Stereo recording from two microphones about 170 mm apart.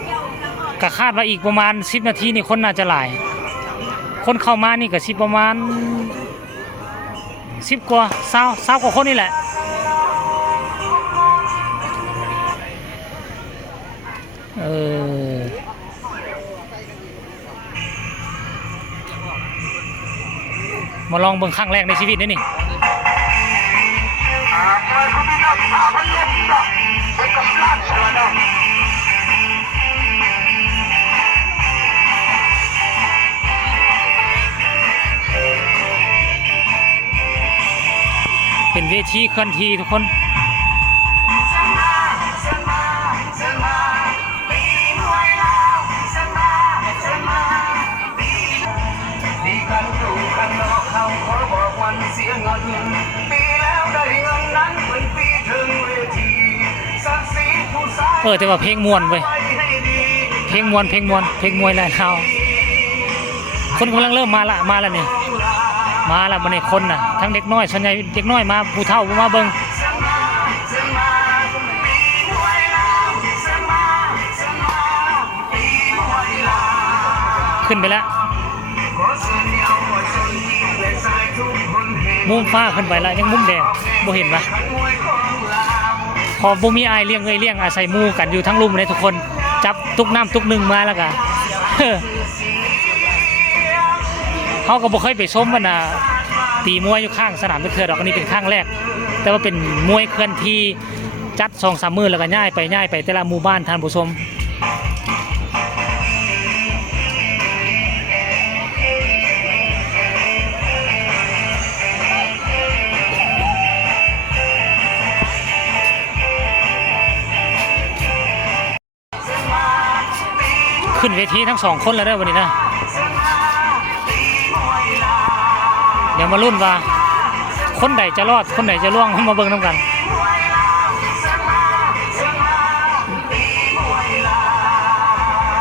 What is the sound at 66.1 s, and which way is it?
A man's voice, 20° right (ahead or behind).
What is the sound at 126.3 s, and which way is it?
Speech, 30° right (ahead or behind).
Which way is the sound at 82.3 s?
10° right (ahead or behind).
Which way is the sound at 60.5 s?
20° right (ahead or behind).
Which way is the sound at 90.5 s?
15° right (ahead or behind).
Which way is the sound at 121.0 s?
30° right (ahead or behind).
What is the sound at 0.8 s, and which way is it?
Speech, 20° right (ahead or behind).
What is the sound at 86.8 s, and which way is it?
A man's voice, 20° right (ahead or behind).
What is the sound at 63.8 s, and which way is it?
A man's voice, 25° right (ahead or behind).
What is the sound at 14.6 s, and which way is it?
Speech, 25° right (ahead or behind).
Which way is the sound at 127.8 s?
30° right (ahead or behind).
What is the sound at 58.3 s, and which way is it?
A man's voice, 25° right (ahead or behind).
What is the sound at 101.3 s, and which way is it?
Speech, 20° right (ahead or behind).